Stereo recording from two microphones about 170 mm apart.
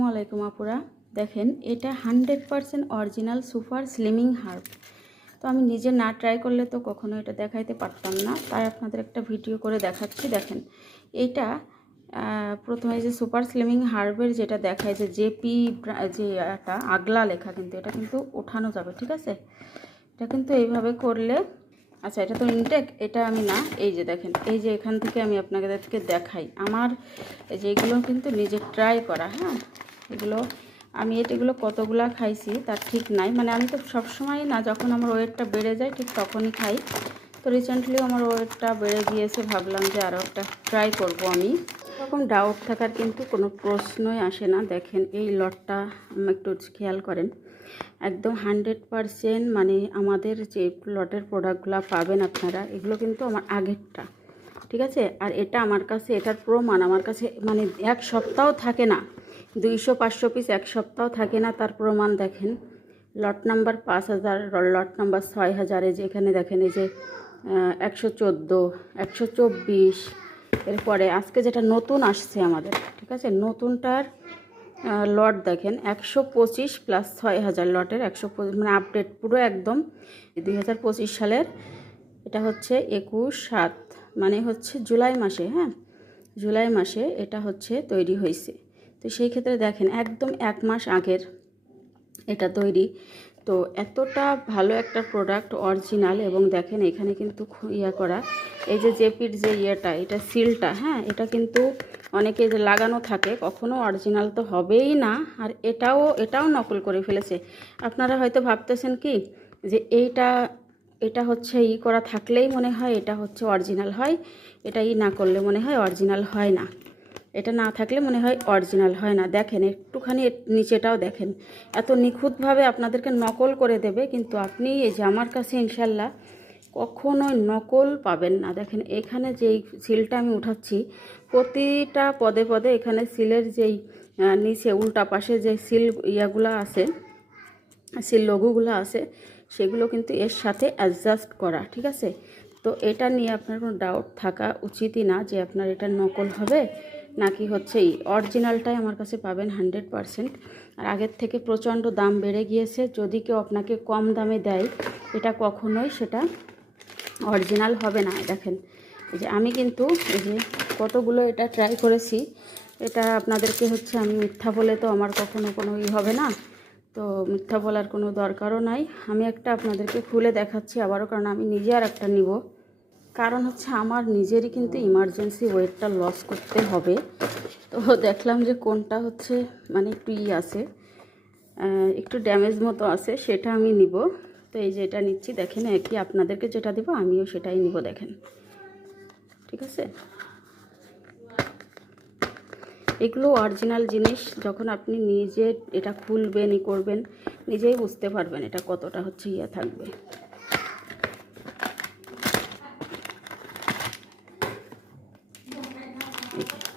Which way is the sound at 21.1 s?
Centre (ahead or behind).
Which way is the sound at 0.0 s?
Centre (ahead or behind).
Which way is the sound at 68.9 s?
10° left (ahead or behind).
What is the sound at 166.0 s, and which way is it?
A woman's voice, 5° left (ahead or behind).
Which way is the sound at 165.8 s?
15° left (ahead or behind).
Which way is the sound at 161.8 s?
20° left (ahead or behind).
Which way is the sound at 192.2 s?
10° left (ahead or behind).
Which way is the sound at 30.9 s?
Centre (ahead or behind).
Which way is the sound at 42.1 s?
5° left (ahead or behind).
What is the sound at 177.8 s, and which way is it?
Speech, 30° left (ahead or behind).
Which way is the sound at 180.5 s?
15° left (ahead or behind).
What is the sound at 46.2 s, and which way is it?
Speech, 5° left (ahead or behind).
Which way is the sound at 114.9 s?
5° left (ahead or behind).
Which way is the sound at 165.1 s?
5° right (ahead or behind).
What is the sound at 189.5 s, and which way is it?
Speech, 10° left (ahead or behind).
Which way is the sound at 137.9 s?
10° left (ahead or behind).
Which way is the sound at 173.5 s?
10° left (ahead or behind).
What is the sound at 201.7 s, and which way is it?
Crumpling, 25° left (ahead or behind).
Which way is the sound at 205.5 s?
15° left (ahead or behind).